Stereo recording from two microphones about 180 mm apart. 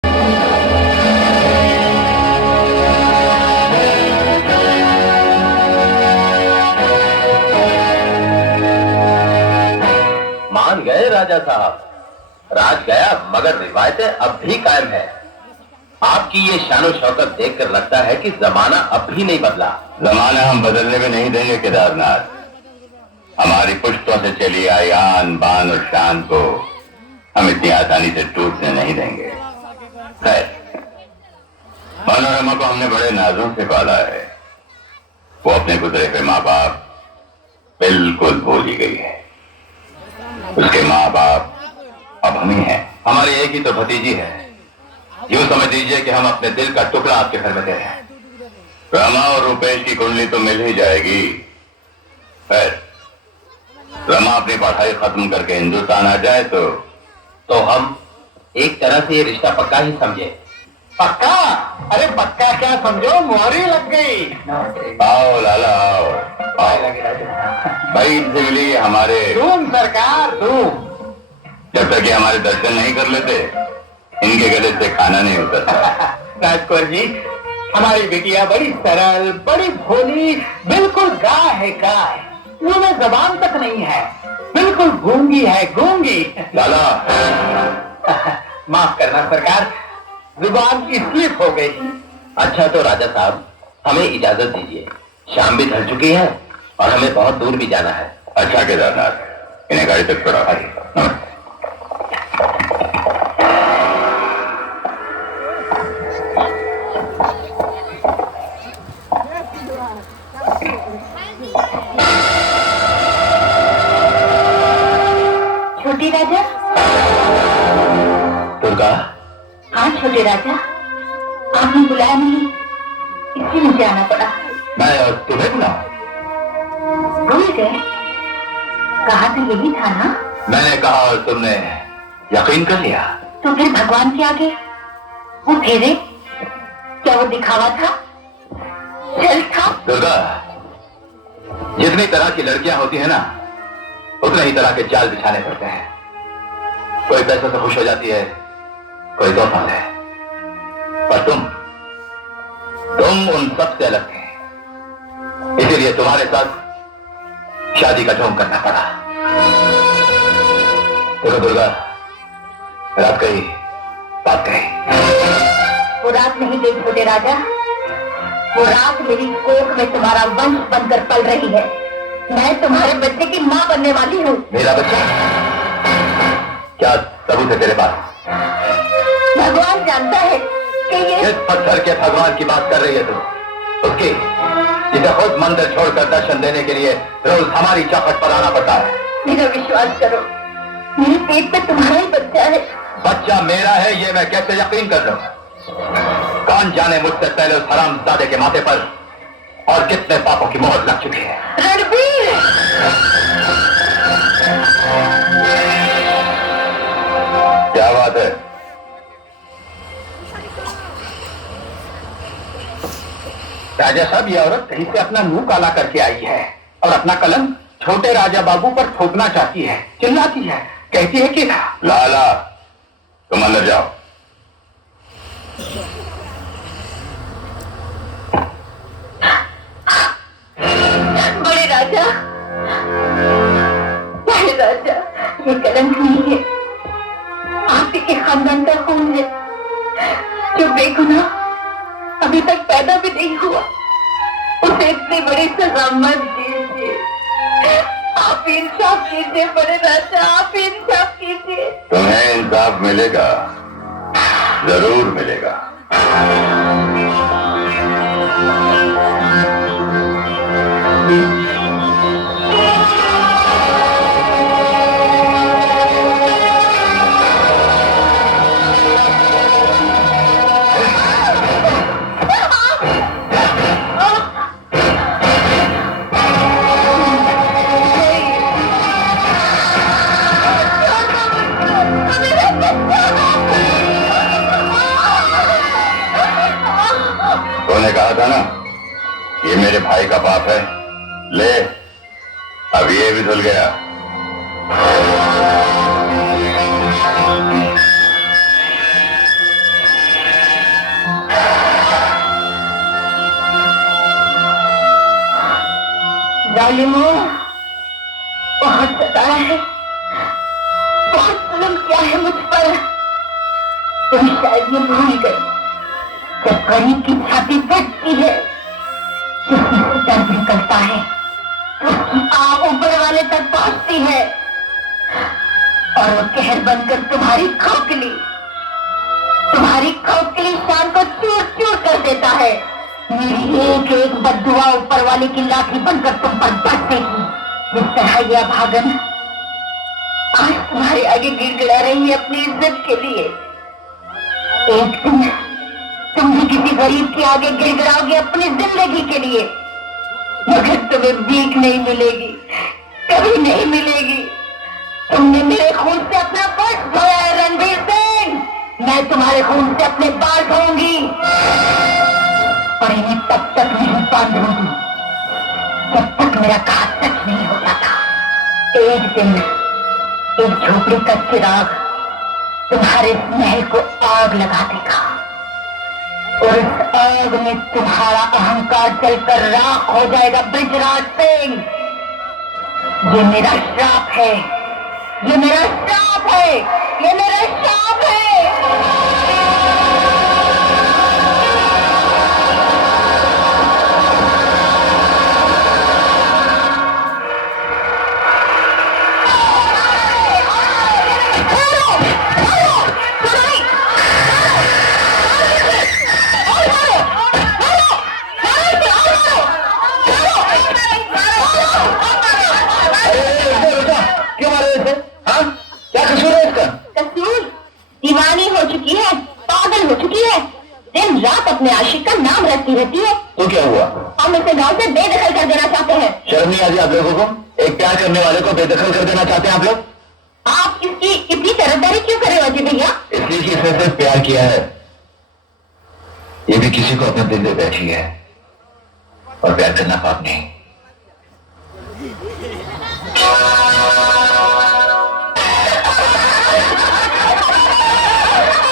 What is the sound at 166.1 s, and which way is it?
A woman's voice, 25° left (ahead or behind).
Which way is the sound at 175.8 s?
25° left (ahead or behind).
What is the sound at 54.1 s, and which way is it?
A man's voice, 25° left (ahead or behind).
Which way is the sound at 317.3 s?
25° left (ahead or behind).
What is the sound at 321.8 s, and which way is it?
Music, 25° left (ahead or behind).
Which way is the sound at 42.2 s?
25° left (ahead or behind).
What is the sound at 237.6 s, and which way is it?
Music, 25° left (ahead or behind).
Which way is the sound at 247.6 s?
25° left (ahead or behind).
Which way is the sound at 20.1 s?
30° left (ahead or behind).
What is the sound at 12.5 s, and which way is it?
Speech, 25° left (ahead or behind).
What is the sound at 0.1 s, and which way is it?
Music, 30° left (ahead or behind).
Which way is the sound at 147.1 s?
25° left (ahead or behind).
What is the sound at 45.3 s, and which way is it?
Speech, 25° left (ahead or behind).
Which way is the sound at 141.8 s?
25° left (ahead or behind).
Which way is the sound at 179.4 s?
25° left (ahead or behind).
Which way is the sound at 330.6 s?
25° left (ahead or behind).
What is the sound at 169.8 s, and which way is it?
A woman's voice, 25° left (ahead or behind).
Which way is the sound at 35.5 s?
25° left (ahead or behind).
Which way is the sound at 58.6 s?
30° left (ahead or behind).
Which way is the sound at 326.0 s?
25° left (ahead or behind).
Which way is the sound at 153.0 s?
25° left (ahead or behind).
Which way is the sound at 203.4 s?
25° left (ahead or behind).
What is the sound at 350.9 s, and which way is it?
Speech, 25° left (ahead or behind).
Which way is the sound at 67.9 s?
30° left (ahead or behind).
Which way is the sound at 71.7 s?
30° left (ahead or behind).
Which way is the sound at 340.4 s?
25° left (ahead or behind).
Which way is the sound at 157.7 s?
25° left (ahead or behind).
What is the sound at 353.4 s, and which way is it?
Speech, 25° left (ahead or behind).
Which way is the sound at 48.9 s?
25° left (ahead or behind).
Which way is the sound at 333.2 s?
25° left (ahead or behind).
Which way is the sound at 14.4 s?
25° left (ahead or behind).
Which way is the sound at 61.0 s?
25° left (ahead or behind).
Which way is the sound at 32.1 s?
30° left (ahead or behind).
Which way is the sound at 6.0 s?
25° left (ahead or behind).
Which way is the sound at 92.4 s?
30° left (ahead or behind).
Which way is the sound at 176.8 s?
25° left (ahead or behind).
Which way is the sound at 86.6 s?
30° left (ahead or behind).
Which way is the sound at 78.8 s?
30° left (ahead or behind).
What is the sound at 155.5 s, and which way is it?
Speech, 25° left (ahead or behind).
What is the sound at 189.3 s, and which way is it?
Speech, 25° left (ahead or behind).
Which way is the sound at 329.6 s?
25° left (ahead or behind).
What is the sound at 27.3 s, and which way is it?
Speech, 25° left (ahead or behind).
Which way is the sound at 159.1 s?
25° left (ahead or behind).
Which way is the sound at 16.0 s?
25° left (ahead or behind).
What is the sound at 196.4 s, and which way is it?
Speech, 25° left (ahead or behind).